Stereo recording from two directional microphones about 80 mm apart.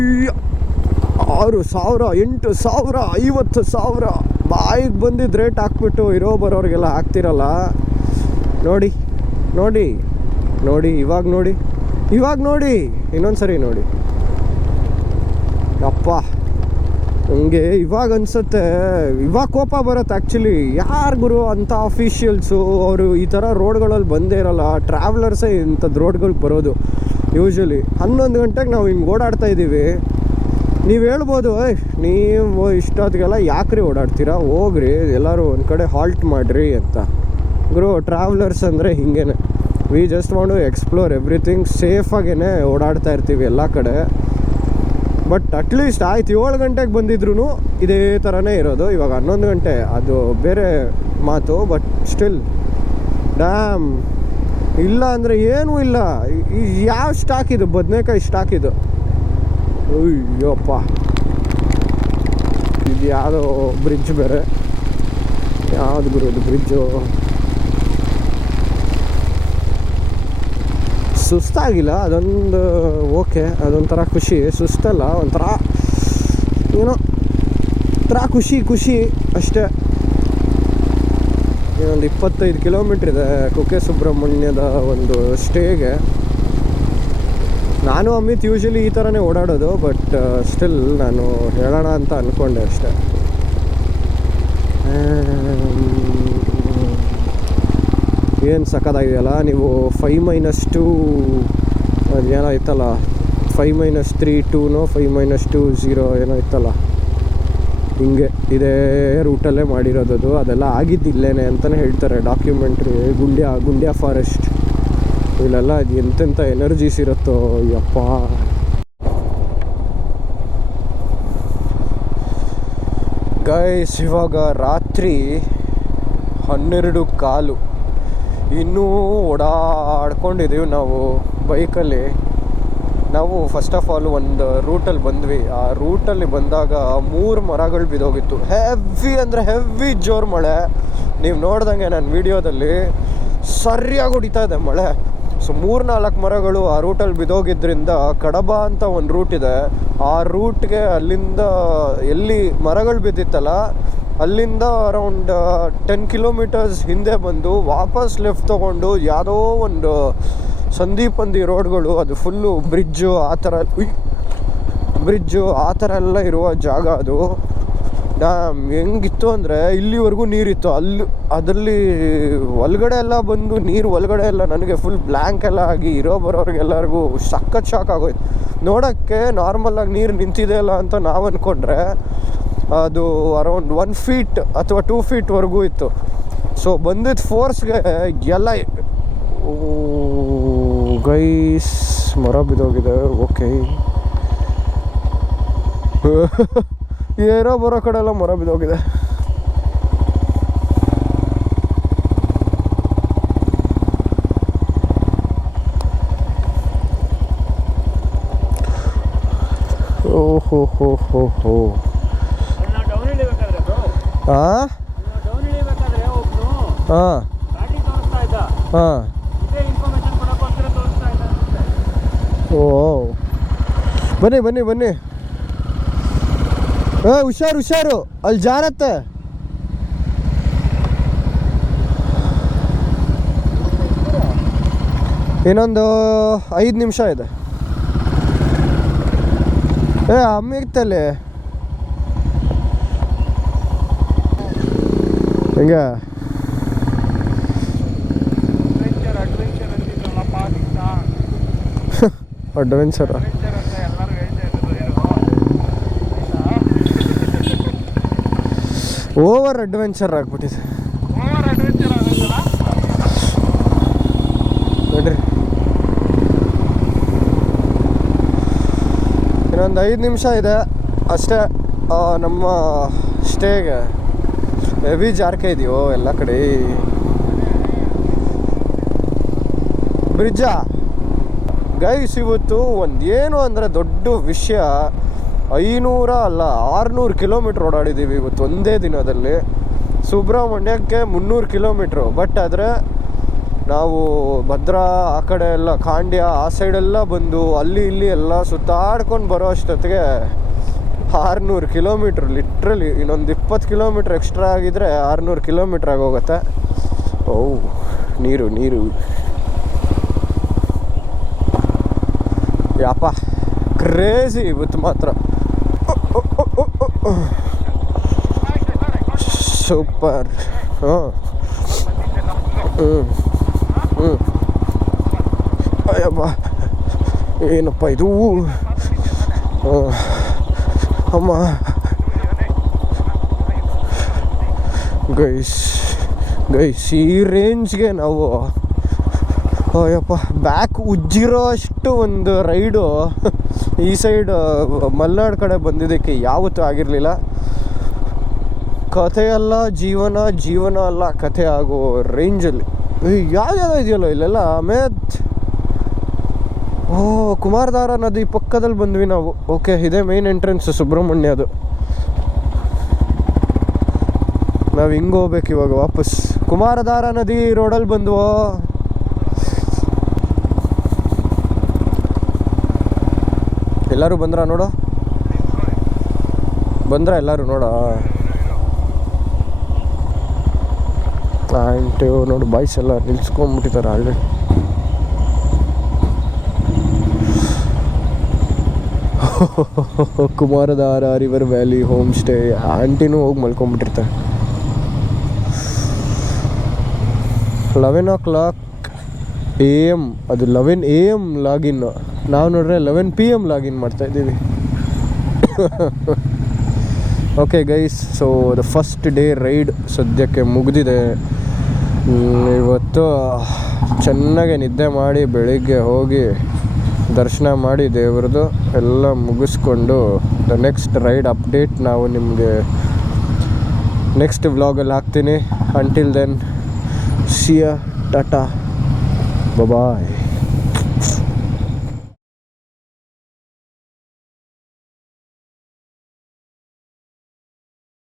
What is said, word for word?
ಆರು ಸಾವಿರ ಎಂಟು ಸಾವಿರ ಐವತ್ತು ಸಾವಿರ ಬಾಯಿಗೆ ಬಂದಿದ್ದು ರೇಟ್ ಹಾಕ್ಬಿಟ್ಟು ಇರೋ ಬರೋರಿಗೆಲ್ಲ ಹಾಕ್ತಿರಲ್ಲ ನೋಡಿ ನೋಡಿ ನೋಡಿ ಇವಾಗ ನೋಡಿ ಇವಾಗ ನೋಡಿ ಇನ್ನೊಂದು ಸರಿ ನೋಡಿ ಅಪ್ಪ ನನಗೆ ಇವಾಗ ಅನಿಸುತ್ತೆ ಇವಾಗ ಕೋಪ ಬರುತ್ತೆ ಆ್ಯಕ್ಚುಲಿ ಯಾರು ಗುರು ಅಂಥ ಅಫಿಷಿಯಲ್ಸು ಅವರು ಈ ಥರ ರೋಡ್ಗಳಲ್ಲಿ ಬಂದೇ ಇರಲ್ಲ ಟ್ರಾವೆಲರ್ಸೇ ಇಂಥದ್ದು ರೋಡ್ಗಳಿಗೆ ಬರೋದು ಯೂಶ್ವಲಿ ಹನ್ನೊಂದು ಗಂಟೆಗೆ ನಾವು ಹಿಂಗೆ ಓಡಾಡ್ತಾ ಇದ್ದೀವಿ ನೀವು ಹೇಳ್ಬೋದು ಏಯ್ ನೀವು ಇಷ್ಟೊತ್ತಿಗೆಲ್ಲ ಯಾಕ್ರಿ ಓಡಾಡ್ತೀರಾ ಹೋಗ್ರಿ ಎಲ್ಲರೂ ಒಂದು ಕಡೆ ಹಾಲ್ಟ್ ಮಾಡಿರಿ ಅಂತ ಗುರು ಟ್ರಾವೆಲರ್ಸ್ ಅಂದರೆ ಹಿಂಗೇನೆ we just want to explore everything ಸೇಫಾಗೇ ಓಡಾಡ್ತಾ ಇರ್ತೀವಿ ಎಲ್ಲ ಕಡೆ ಬಟ್ ಅಟ್ಲೀಸ್ಟ್ ಆಯ್ತು ಏಳು ಗಂಟೆಗೆ ಬಂದಿದ್ರು ಇದೇ ಥರನೇ ಇರೋದು ಇವಾಗ ಹನ್ನೊಂದು ಗಂಟೆ ಅದು ಬೇರೆ ಮಾತು ಬಟ್ ಸ್ಟಿಲ್ ಡ್ಯಾಮ್ ಇಲ್ಲ ಅಂದರೆ ಏನೂ ಇಲ್ಲ ಯಾವ ಸ್ಟಾಕ್ ಇದು ಬದನೆಕಾಯಿ ಸ್ಟಾಕ್ ಇದು ಅಯ್ಯಪ್ಪ ಇದು ಯಾವುದೋ ಬ್ರಿಡ್ಜ್ ಬೇರೆ ಯಾವುದು ಗುರು ಇದು ಬ್ರಿಡ್ಜು ಸುಸ್ತಾಗಿಲ್ಲ ಅದೊಂದು ಓಕೆ ಅದೊಂಥರ ಖುಷಿ ಸುಸ್ತಲ್ಲ ಒಂಥರ ಏನೋ ಒಂಥರ ಖುಷಿ ಖುಷಿ ಅಷ್ಟೇ ಇನ್ನೊಂದು ಇಪ್ಪತ್ತೈದು ಕಿಲೋಮೀಟ್ರ್ ಇದೆ ಕುಕ್ಕೆ ಸುಬ್ರಹ್ಮಣ್ಯದ ಒಂದು ಸ್ಟೇಗೆ ನಾನು ಅಮಿತ್ ಯೂಶ್ವಲಿ ಈ ಥರನೇ ಓಡಾಡೋದು ಬಟ್ ಸ್ಟಿಲ್ ನಾನು ಹೇಳೋಣ ಅಂತ ಅಂದ್ಕೊಂಡೆ ಅಷ್ಟೇ ಏನು ಸಕ್ಕತ್ತಾಗಿದೆಯಲ್ಲ ನೀವು ಫೈವ್ ಮೈನಸ್ ಟೂ ಅದೇನೋ ಇತ್ತಲ್ಲ five minus three ಟೂನೋ five minus two zero ಏನೋ ಇತ್ತಲ್ಲ ಹಿಂಗೆ ಇದೇ ರೂಟಲ್ಲೇ ಮಾಡಿರೋದು ಅದೆಲ್ಲ ಆಗಿದ್ದಿಲ್ಲೇನೆ ಅಂತಲೇ ಹೇಳ್ತಾರೆ ಡಾಕ್ಯುಮೆಂಟ್ರಿ ಗುಂಡ್ಯಾ ಗುಂಡ್ಯಾ ಫಾರೆಸ್ಟ್ ಇಲ್ಲೆಲ್ಲ ಅದು ಎಂತೆಂಥ ಎನರ್ಜೀಸ್ ಇರುತ್ತೋ ಯಪ್ಪ ಗೈಸ್ ಇವಾಗ ರಾತ್ರಿ ಹನ್ನೆರಡು ಕಾಲು ಇನ್ನೂ ಓಡಾಡ್ಕೊಂಡಿದ್ದೀವಿ ನಾವು ಬೈಕಲ್ಲಿ ನಾವು ಫಸ್ಟ್ ಆಫ್ ಆಲ್ ಒಂದು ರೂಟಲ್ಲಿ ಬಂದ್ವಿ ಆ ರೂಟಲ್ಲಿ ಬಂದಾಗ ಮೂರು ಮರಗಳು ಬಿದ್ದೋಗಿತ್ತು ಹೆವಿ ಅಂದರೆ ಹೆವಿ ಜೋರು ಮಳೆ ನೀವು ನೋಡ್ದಂಗೆ ನನ್ನ ವೀಡಿಯೋದಲ್ಲಿ ಸರಿಯಾಗಿ ಹೊಡಿತಾ ಇದೆ ಮಳೆ ಸೊ ಮೂರು ನಾಲ್ಕು ಮರಗಳು ಆ ರೂಟಲ್ಲಿ ಬಿದ್ದೋಗಿದ್ದರಿಂದ ಕಡಬ ಅಂತ ಒಂದು ರೂಟ್ ಇದೆ ಆ ರೂಟ್ಗೆ ಅಲ್ಲಿಂದ ಎಲ್ಲಿ ಮರಗಳು ಬಿದ್ದಿತ್ತಲ್ಲ ಅಲ್ಲಿಂದ ಅರೌಂಡ್ ಟೆನ್ ಕಿಲೋಮೀಟರ್ಸ್ ಹಿಂದೆ ಬಂದು ವಾಪಸ್ ಲೆಫ್ಟ್ ತೊಗೊಂಡು ಯಾವುದೋ ಒಂದು ಸಂದೀಪಂದಿ ರೋಡ್ಗಳು ಅದು ಫುಲ್ಲು ಬ್ರಿಡ್ಜು ಆ ಥರ ಬ್ರಿಡ್ಜು ಆ ಥರ ಎಲ್ಲ ಇರುವ ಜಾಗ ಅದು ಡ್ಯಾಮ್ ಹೆಂಗಿತ್ತು ಅಂದರೆ ಇಲ್ಲಿವರೆಗೂ ನೀರಿತ್ತು ಅಲ್ಲಿ ಅದರಲ್ಲಿ ಒಳಗಡೆ ಎಲ್ಲ ಬಂದು ನೀರು ಒಳಗಡೆ ಎಲ್ಲ ನನಗೆ ಫುಲ್ ಬ್ಲ್ಯಾಂಕ್ ಎಲ್ಲ ಆಗಿ ಇರೋ ಬರೋರಿಗೆಲ್ಲರಿಗೂ ಸಖತ್ ಶಾಕ್ ಆಗೋಯ್ತು ನೋಡೋಕ್ಕೆ ನಾರ್ಮಲಾಗಿ ನೀರು ನಿಂತಿದೆ ಅಲ್ಲ ಅಂತ ನಾವು ಅಂದ್ಕೊಂಡ್ರೆ ಅದು ಅರೌಂಡ್ ಒನ್ ಫೀಟ್ ಅಥವಾ ಟೂ ಫೀಟ್ವರೆಗೂ ಇತ್ತು ಸೊ ಬಂದಿದ್ದ ಫೋರ್ಸ್ಗೆ ಎಲ್ಲ ಗೈಸ್ ಮರ ಬಿದ್ದೋಗಿದೆ ಓಕೆ ಏನೋ ಬರೋ ಕಡೆ ಎಲ್ಲ ಮರ ಬಿದ್ದೋಗಿದೆ ಓಹೋ ಹೋ ಹೋ ಹೋ ಹಾಂ ಹಾಂ ಹಾಂ ಓ ಬನ್ನಿ ಬನ್ನಿ ಬನ್ನಿ ಏ ಹುಷಾರು ಹುಷಾರು ಅಲ್ಲಿ ಜಾರತ್ತೆ ಇನ್ನೊಂದು ಐದು ನಿಮಿಷ ಇದೆ. ಏ ಅಮ್ಮಿರ್ತಲ್ಲಿ ಹೆಂಗೆ ಅಡ್ವೆಂಚರ್ ಓವರ್ ಅಡ್ವೆಂಚರ್ ಆಗ್ಬಿಟ್ಟಿದೆ ನೋಡ್ರಿ. ಇನ್ನೊಂದು ಐದು ನಿಮಿಷ ಇದೆ ಅಷ್ಟೇ ನಮ್ಮ ಸ್ಟೇಗೆ. ಹೆವಿ ಜಾರ್ಕೆ ಇದೆಯೋ ಎಲ್ಲ ಕಡೆ. ಬ್ರಿಡ್ಜಾ ಗೈಸ್, ಇವತ್ತು ಒಂದು ಏನು ಅಂದರೆ ದೊಡ್ಡ ವಿಷಯ, ಐನೂರ ಅಲ್ಲ ಆರುನೂರು ಕಿಲೋಮೀಟ್ರ್ ಓಡಾಡಿದ್ದೀವಿ ಇವತ್ತು ಒಂದೇ ದಿನದಲ್ಲಿ. ಸುಬ್ರಹ್ಮಣ್ಯಕ್ಕೆ ಮುನ್ನೂರು ಕಿಲೋಮೀಟ್ರು, ಬಟ್ ಆದರೆ ನಾವು ಭದ್ರಾ ಆ ಕಡೆ ಎಲ್ಲ ಖಾಂಡ್ಯ ಆ ಸೈಡೆಲ್ಲ ಬಂದು ಅಲ್ಲಿ ಇಲ್ಲಿ ಎಲ್ಲ ಸುತ್ತಾಡ್ಕೊಂಡು ಬರೋ ಅಷ್ಟೊತ್ತಿಗೆ ಆರುನೂರು ಕಿಲೋಮೀಟ್ರ್ ಲಿಟ್ರಲಿ. ಇನ್ನೊಂದು ಇಪ್ಪತ್ತು ಕಿಲೋಮೀಟ್ರ್ ಎಕ್ಸ್ಟ್ರಾ ಆಗಿದ್ರೆ ಆರುನೂರು ಕಿಲೋಮೀಟ್ರ್ ಆಗೋಗುತ್ತೆ. ಓ ನೀರು ನೀರು ಯಾಪ ಕ್ರೇಜಿ ಇವತ್ತು ಮಾತ್ರ. ಸೂಪರ್. ಹಾಂ ಹ್ಞೂ ಹ್ಞೂ ಅಯ್ಯಪ್ಪ ಏನಪ್ಪ ಇದು. ಅಮ್ಮ ಗೈಸ್ ಗೈಸ್ ಈ ರೇಂಜ್ಗೆ ನಾವು ಅಯ್ಯಪ್ಪ ಬ್ಯಾಕ್ ಉಜ್ಜಿರೋ ಅಷ್ಟು ಒಂದು ರೈಡು ಈ ಸೈಡ್ ಮಲೆನಾಡು ಕಡೆ ಬಂದಿದ್ದಕ್ಕೆ ಯಾವತ್ತೂ ಆಗಿರಲಿಲ್ಲ. ಕಥೆಯಲ್ಲ ಜೀವನ, ಜೀವನ ಅಲ್ಲ ಕಥೆ ಆಗೋ ರೇಂಜಲ್ಲಿ ಯಾವ್ಯಾವ ಇದೆಯಲ್ಲ ಇಲ್ಲೆಲ್ಲ. ಆಮೇಲೆ ಓ ಕುಮಾರಧಾರ ನದಿ ಪಕ್ಕದಲ್ಲಿ ಬಂದ್ವಿ ನಾವು. ಓಕೆ, ಇದೇ ಮೇನ್ ಎಂಟ್ರೆನ್ಸ್ ಸುಬ್ರಹ್ಮಣ್ಯದು. ನಾವು ಹಿಂಗೆ ಹೋಗ್ಬೇಕು ಇವಾಗ ವಾಪಸ್. ಕುಮಾರಧಾರ ನದಿ ರೋಡಲ್ಲಿ ಬಂದ್ವೋ. ಎಲ್ಲರೂ ಬಂದ್ರ ನೋಡೋ, ಬಂದ್ರ ಎಲ್ಲರೂ ನೋಡೋ. ಆಂಟಿ ನೋಡು ಬಾಯ್ಸ್ ಎಲ್ಲ ನಿಲ್ಸ್ಕೊಂಡ್ಬಿಟ್ಟಿದ್ದಾರೆ already. Kumaradhara river valley home stay. ಆಂಟಿನೂ ಹೋಗಿ ಮಲ್ಕೊಂಡ್ಬಿಟ್ಟಿರ್ತಾರೆ. Eleven O clock A M, ಅದು ಲೆವೆನ್ ಎ ಎಮ್ ಲಾಗಿನ್. ನಾವು ನೋಡ್ರೆ ಲೆವೆನ್ ಪಿ ಎಮ್ ಲಾಗಿನ್ ಮಾಡ್ತಾಯಿದ್ದೀವಿ. Okay guys, so the first day ride ಸದ್ಯಕ್ಕೆ ಮುಗಿದಿದೆ. ಇವತ್ತು ಚೆನ್ನಾಗೆ ನಿದ್ದೆ ಮಾಡಿ ಬೆಳಿಗ್ಗೆ ಹೋಗಿ ದರ್ಶನ ಮಾಡಿ ದೇವ್ರದ್ದು ಎಲ್ಲ ಮುಗಿಸ್ಕೊಂಡು ದ ನೆಕ್ಸ್ಟ್ ರೈಡ್ ಅಪ್ಡೇಟ್ ನಾವು ನಿಮಗೆ ನೆಕ್ಸ್ಟ್ ವ್ಲಾಗಲ್ಲಿ ಹಾಕ್ತೀನಿ. Until then C you, Tata, bye.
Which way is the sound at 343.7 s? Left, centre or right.
Left.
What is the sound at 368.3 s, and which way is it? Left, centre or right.
Vehicle, left.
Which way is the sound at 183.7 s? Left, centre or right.
Centre.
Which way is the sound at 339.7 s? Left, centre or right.
Centre.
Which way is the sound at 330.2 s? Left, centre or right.
Left.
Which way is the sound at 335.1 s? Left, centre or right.
Left.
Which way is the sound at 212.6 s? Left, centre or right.
Centre.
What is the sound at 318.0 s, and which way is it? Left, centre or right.
Vehicle, left.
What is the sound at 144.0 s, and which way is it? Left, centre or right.
Speech, left.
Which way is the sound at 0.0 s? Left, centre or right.
Left.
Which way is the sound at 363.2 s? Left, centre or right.
Centre.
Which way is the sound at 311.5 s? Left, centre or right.
Centre.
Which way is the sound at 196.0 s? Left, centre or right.
Left.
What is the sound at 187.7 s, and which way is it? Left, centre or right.
Speech, left.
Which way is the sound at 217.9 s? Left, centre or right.
Left.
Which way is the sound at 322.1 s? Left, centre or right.
Centre.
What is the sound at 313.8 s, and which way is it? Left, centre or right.
Speech, left.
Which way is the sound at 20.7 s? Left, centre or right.
Left.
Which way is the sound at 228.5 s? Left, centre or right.
Left.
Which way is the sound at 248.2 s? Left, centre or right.
Left.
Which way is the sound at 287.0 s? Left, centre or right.
Left.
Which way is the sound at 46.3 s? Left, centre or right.
Left.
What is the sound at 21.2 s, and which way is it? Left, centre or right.
Speech, left.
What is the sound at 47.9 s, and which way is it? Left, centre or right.
Speech, left.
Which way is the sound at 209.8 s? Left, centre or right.
Left.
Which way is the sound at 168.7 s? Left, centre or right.
Left.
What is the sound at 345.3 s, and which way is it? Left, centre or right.
Speech, left.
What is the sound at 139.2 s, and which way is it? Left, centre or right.
Speech, centre.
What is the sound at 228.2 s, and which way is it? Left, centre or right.
Speech, left.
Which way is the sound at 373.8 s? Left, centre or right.
Left.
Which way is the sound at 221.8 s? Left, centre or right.
Left.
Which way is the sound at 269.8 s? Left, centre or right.
Left.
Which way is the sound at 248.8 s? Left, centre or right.
Centre.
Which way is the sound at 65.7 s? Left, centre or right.
Left.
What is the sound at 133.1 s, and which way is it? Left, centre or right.
Speech, left.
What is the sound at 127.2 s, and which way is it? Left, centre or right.
Mantra, centre.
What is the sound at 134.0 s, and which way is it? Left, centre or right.
Speech, left.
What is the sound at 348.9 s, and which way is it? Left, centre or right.
Speech, centre.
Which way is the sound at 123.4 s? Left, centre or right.
Centre.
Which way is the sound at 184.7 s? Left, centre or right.
Left.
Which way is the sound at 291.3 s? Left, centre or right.
Left.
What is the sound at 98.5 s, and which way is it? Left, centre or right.
Speech, left.